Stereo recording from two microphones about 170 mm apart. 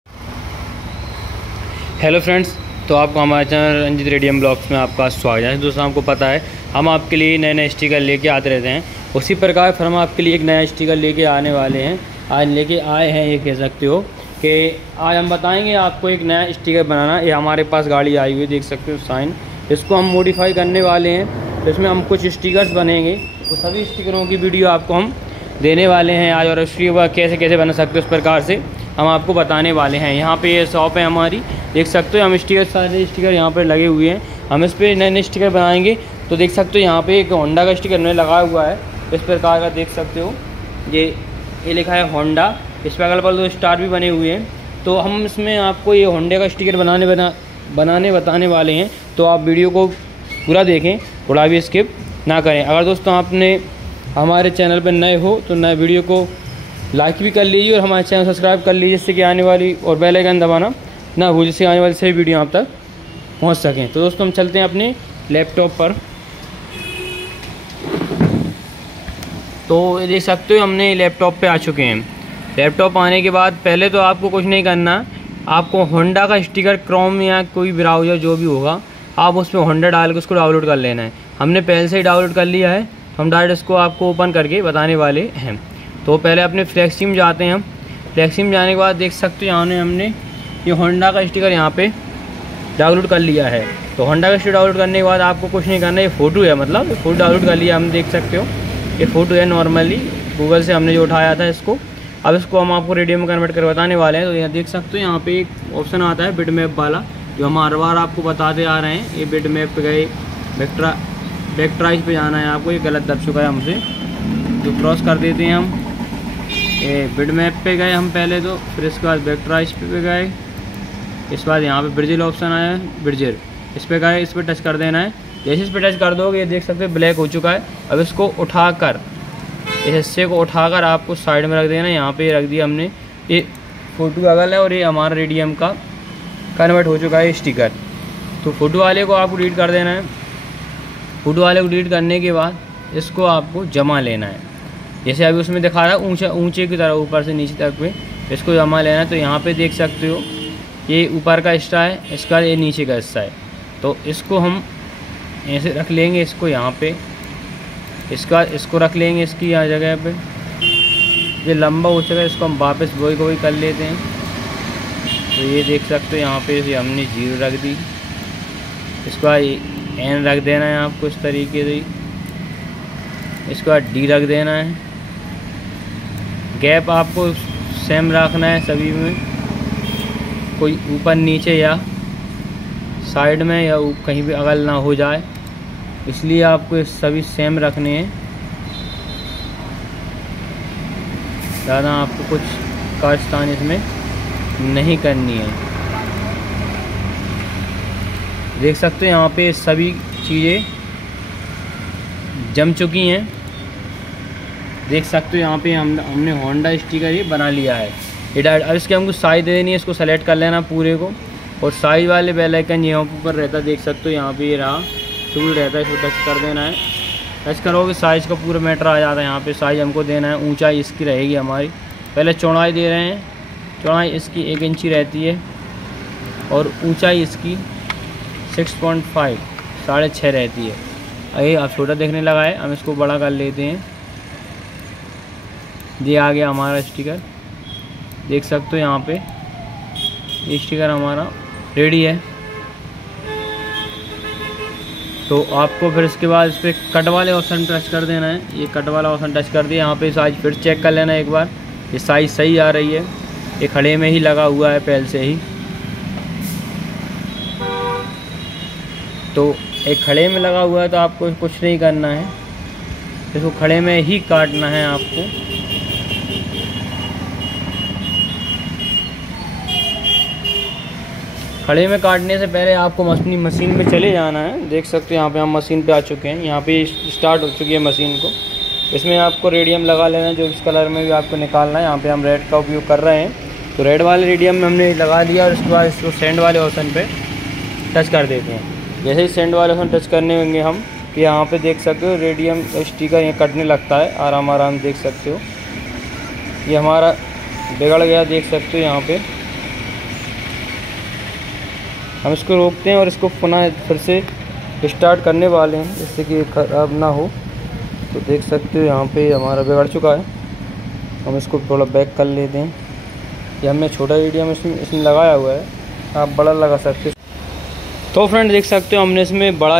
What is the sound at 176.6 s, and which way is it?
Speech, centre (ahead or behind).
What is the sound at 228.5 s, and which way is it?
Speech, centre (ahead or behind).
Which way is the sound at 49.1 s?
25° right (ahead or behind).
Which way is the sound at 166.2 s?
Centre (ahead or behind).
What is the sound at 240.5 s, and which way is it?
Speech, centre (ahead or behind).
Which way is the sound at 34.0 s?
Centre (ahead or behind).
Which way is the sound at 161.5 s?
10° right (ahead or behind).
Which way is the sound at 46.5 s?
20° right (ahead or behind).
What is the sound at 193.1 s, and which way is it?
Speech, 5° left (ahead or behind).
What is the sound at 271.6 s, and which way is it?
Speech, centre (ahead or behind).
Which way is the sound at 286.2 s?
5° left (ahead or behind).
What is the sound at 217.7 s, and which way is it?
Speech, centre (ahead or behind).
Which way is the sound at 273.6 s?
15° left (ahead or behind).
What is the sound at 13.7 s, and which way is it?
Speech, 15° right (ahead or behind).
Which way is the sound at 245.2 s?
10° right (ahead or behind).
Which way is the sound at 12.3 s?
25° right (ahead or behind).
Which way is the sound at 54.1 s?
25° right (ahead or behind).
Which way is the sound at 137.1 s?
Centre (ahead or behind).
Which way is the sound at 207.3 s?
Centre (ahead or behind).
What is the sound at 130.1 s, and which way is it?
Speech, centre (ahead or behind).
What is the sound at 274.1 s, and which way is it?
Speech, centre (ahead or behind).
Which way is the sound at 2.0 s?
5° right (ahead or behind).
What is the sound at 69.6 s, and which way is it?
Speech, 5° right (ahead or behind).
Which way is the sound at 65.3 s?
55° right (ahead or behind).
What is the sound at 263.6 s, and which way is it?
Speech, 5° left (ahead or behind).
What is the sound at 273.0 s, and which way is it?
Speech, 25° left (ahead or behind).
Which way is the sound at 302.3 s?
10° right (ahead or behind).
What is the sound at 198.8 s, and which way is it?
Speech, 15° left (ahead or behind).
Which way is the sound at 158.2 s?
Centre (ahead or behind).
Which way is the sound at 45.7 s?
5° left (ahead or behind).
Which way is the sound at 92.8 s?
10° right (ahead or behind).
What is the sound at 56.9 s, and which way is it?
A man's voice, 25° right (ahead or behind).